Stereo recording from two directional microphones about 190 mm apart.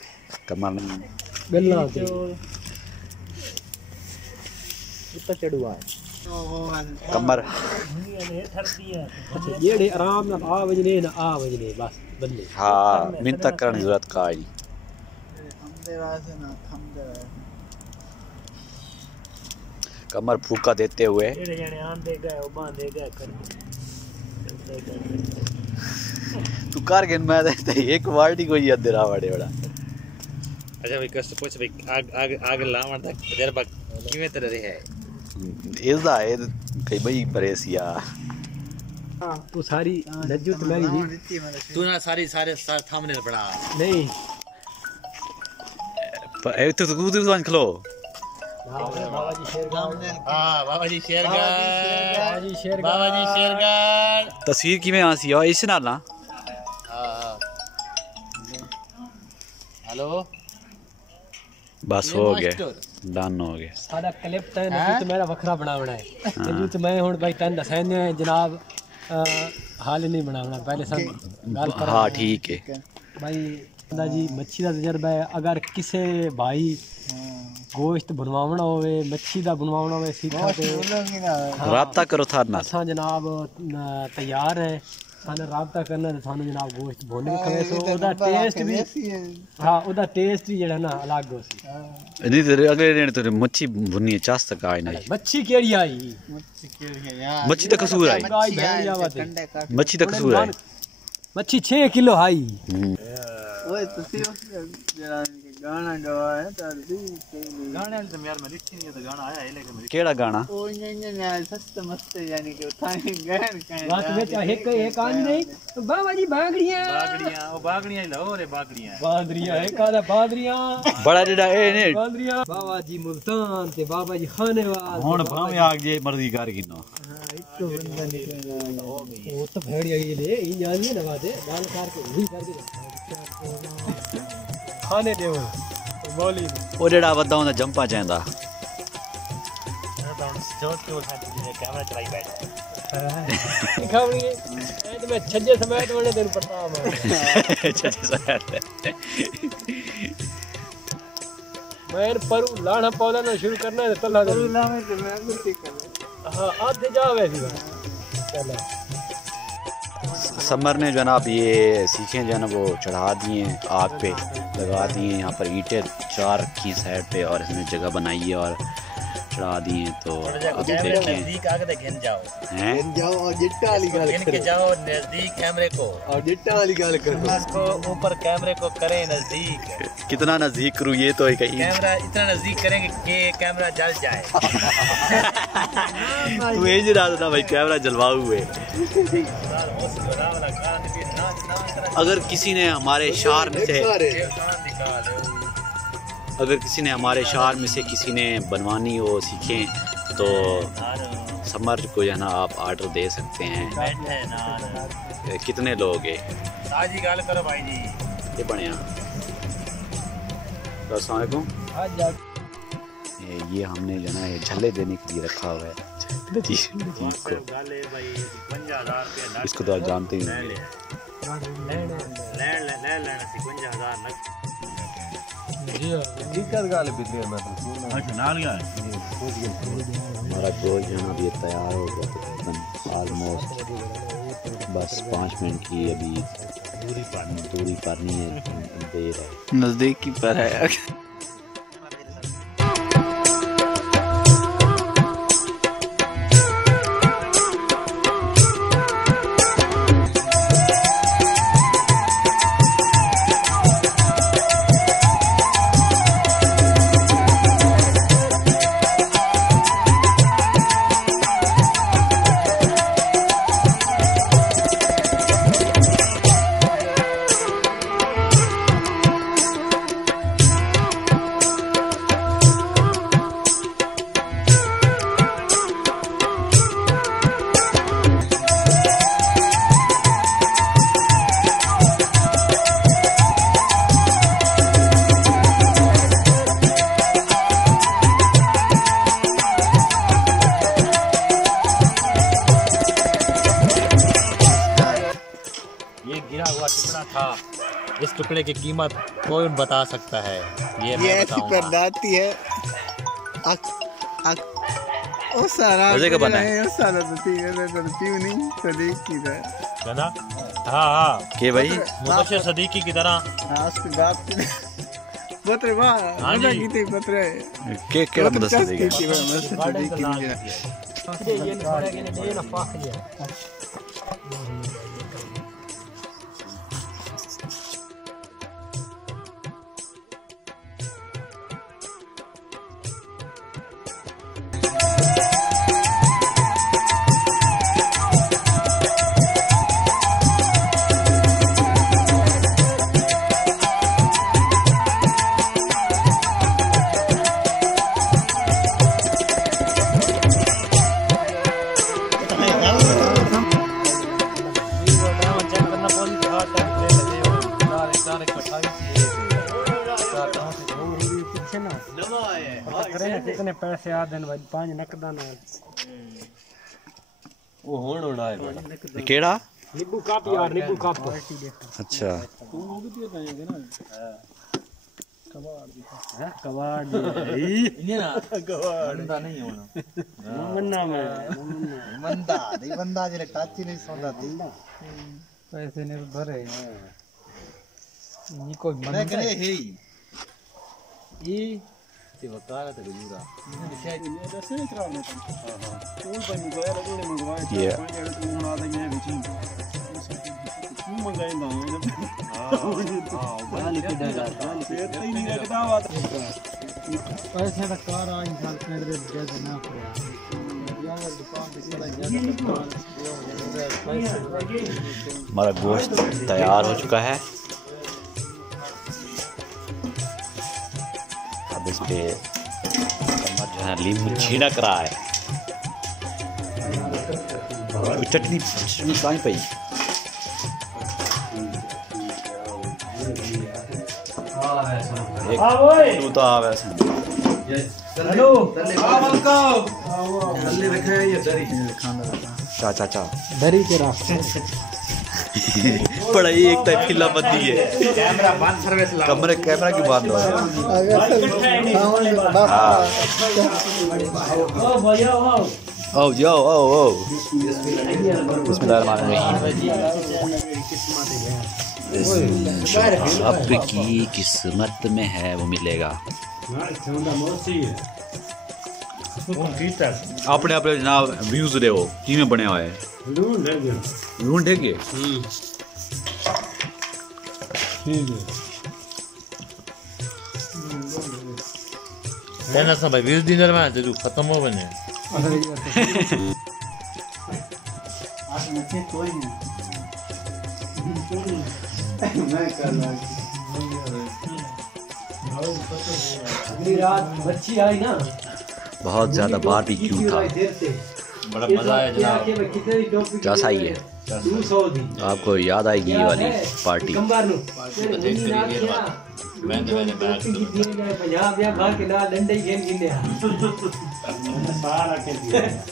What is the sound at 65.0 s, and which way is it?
Speech, centre (ahead or behind).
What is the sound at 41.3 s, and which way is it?
Speech, 70° right (ahead or behind).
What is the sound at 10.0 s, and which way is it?
Speech, 5° left (ahead or behind).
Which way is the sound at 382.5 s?
10° left (ahead or behind).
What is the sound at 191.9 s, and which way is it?
Speech, centre (ahead or behind).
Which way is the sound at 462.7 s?
45° left (ahead or behind).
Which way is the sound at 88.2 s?
25° right (ahead or behind).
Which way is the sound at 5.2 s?
30° right (ahead or behind).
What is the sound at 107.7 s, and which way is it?
Speech, 15° right (ahead or behind).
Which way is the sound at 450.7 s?
20° right (ahead or behind).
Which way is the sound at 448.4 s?
55° left (ahead or behind).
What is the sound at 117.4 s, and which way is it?
A man's voice, 10° right (ahead or behind).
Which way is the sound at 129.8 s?
15° left (ahead or behind).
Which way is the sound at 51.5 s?
50° right (ahead or behind).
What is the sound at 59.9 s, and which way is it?
Speech, 10° right (ahead or behind).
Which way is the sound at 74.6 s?
10° right (ahead or behind).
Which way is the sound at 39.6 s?
45° left (ahead or behind).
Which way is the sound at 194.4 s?
60° right (ahead or behind).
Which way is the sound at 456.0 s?
5° right (ahead or behind).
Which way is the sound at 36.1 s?
10° right (ahead or behind).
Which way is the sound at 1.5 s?
25° left (ahead or behind).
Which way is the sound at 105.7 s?
Centre (ahead or behind).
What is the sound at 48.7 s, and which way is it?
Speech, 10° right (ahead or behind).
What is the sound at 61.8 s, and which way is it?
Speech, centre (ahead or behind).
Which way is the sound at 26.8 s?
10° right (ahead or behind).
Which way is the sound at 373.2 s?
10° left (ahead or behind).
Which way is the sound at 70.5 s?
Centre (ahead or behind).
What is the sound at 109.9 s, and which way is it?
Speech, centre (ahead or behind).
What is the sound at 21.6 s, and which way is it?
Speech, 35° right (ahead or behind).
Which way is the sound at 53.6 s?
45° right (ahead or behind).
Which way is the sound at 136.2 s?
Centre (ahead or behind).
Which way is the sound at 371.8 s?
10° left (ahead or behind).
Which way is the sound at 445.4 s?
15° left (ahead or behind).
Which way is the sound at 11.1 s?
30° left (ahead or behind).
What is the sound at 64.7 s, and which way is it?
Speech, 20° right (ahead or behind).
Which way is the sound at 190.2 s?
70° right (ahead or behind).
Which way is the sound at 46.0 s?
10° right (ahead or behind).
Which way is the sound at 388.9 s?
55° left (ahead or behind).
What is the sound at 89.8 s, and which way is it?
Speech, 5° left (ahead or behind).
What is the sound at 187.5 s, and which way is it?
Speech, centre (ahead or behind).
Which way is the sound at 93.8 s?
10° right (ahead or behind).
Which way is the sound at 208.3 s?
Centre (ahead or behind).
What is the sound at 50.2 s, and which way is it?
Mantra, 50° right (ahead or behind).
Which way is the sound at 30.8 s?
50° right (ahead or behind).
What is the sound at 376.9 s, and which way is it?
Speech, centre (ahead or behind).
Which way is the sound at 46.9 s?
10° right (ahead or behind).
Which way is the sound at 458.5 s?
15° right (ahead or behind).